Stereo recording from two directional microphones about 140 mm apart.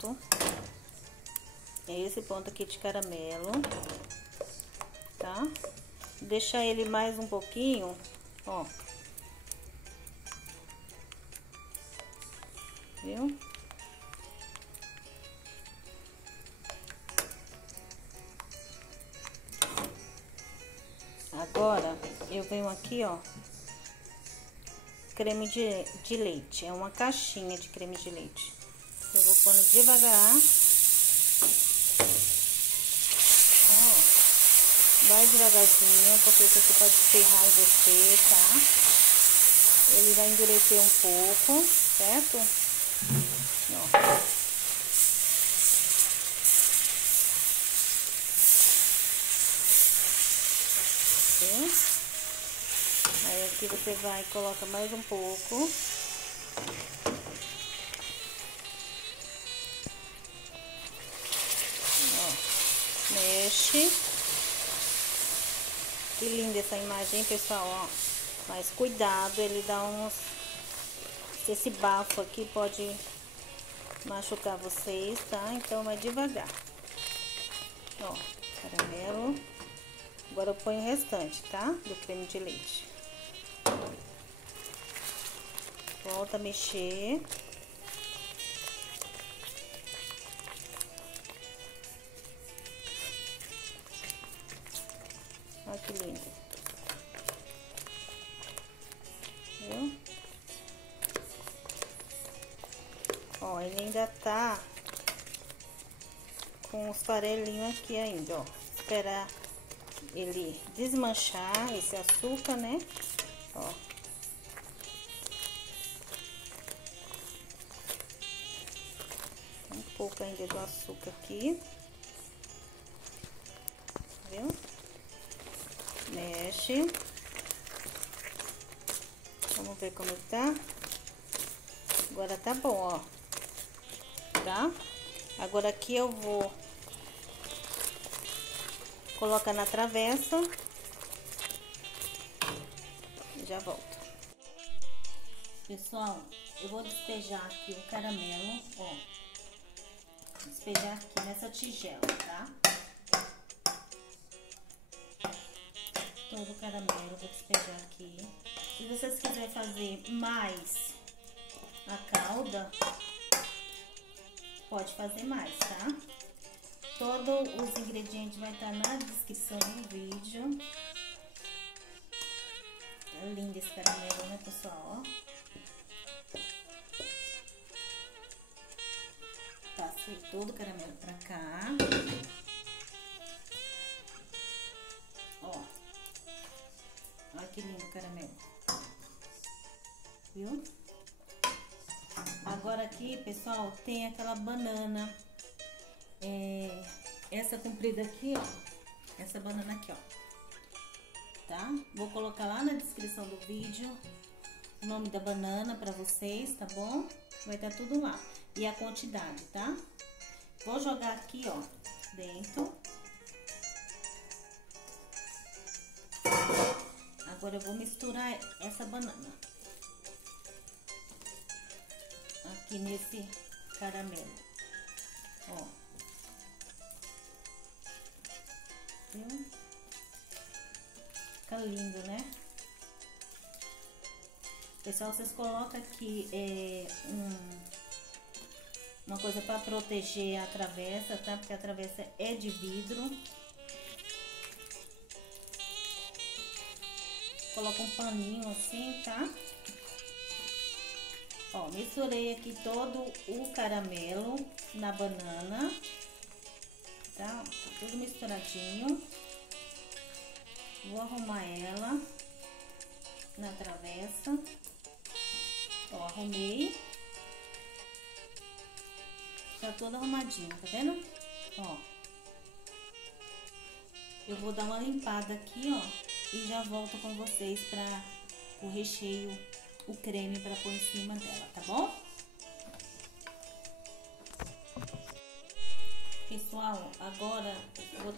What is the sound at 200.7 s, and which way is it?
Music, 25° right (ahead or behind).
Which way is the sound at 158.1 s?
55° right (ahead or behind).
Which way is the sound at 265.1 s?
55° right (ahead or behind).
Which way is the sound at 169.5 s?
10° right (ahead or behind).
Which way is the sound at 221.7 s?
25° right (ahead or behind).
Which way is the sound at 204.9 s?
50° right (ahead or behind).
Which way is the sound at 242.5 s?
30° right (ahead or behind).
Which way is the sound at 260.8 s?
55° right (ahead or behind).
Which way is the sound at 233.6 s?
30° right (ahead or behind).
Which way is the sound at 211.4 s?
25° right (ahead or behind).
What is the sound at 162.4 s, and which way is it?
Music, 55° right (ahead or behind).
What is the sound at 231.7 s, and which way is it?
Speech, 30° right (ahead or behind).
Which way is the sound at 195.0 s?
25° right (ahead or behind).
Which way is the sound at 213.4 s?
25° right (ahead or behind).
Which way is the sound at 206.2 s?
50° right (ahead or behind).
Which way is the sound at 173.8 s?
15° right (ahead or behind).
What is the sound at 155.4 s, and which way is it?
Music, 55° right (ahead or behind).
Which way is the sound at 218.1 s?
50° right (ahead or behind).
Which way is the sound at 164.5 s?
55° right (ahead or behind).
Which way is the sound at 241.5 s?
65° right (ahead or behind).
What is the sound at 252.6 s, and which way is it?
Speech, 55° right (ahead or behind).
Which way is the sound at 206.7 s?
25° right (ahead or behind).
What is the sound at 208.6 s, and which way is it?
Speech, 50° right (ahead or behind).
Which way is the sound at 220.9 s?
25° right (ahead or behind).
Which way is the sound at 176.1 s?
15° right (ahead or behind).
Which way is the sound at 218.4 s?
25° right (ahead or behind).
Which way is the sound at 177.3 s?
15° right (ahead or behind).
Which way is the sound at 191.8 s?
25° right (ahead or behind).